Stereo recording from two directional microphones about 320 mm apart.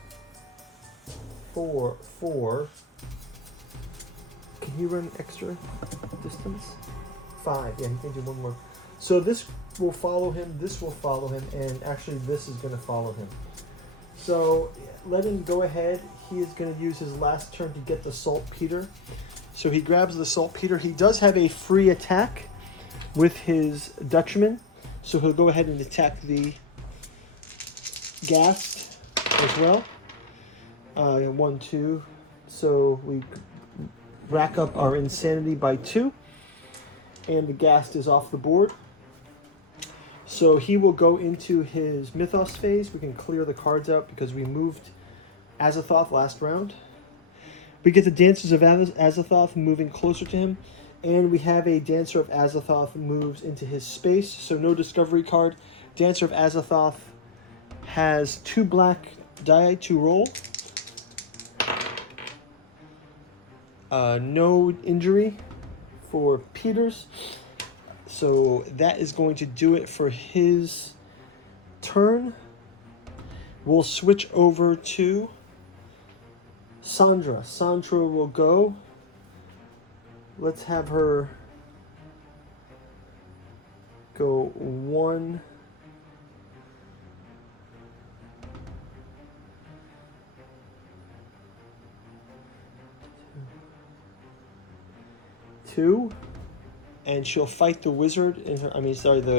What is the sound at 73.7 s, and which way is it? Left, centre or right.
Speech, centre.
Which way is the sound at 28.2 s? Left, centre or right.
Left.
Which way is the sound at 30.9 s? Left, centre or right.
Left.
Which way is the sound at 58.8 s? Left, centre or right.
Centre.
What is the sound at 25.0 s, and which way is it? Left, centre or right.
Speech, left.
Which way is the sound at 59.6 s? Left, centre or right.
Left.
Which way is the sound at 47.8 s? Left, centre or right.
Left.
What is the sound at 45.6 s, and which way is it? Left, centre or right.
Speech, left.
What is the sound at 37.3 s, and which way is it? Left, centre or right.
Speech, left.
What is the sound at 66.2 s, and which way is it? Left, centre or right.
Speech, left.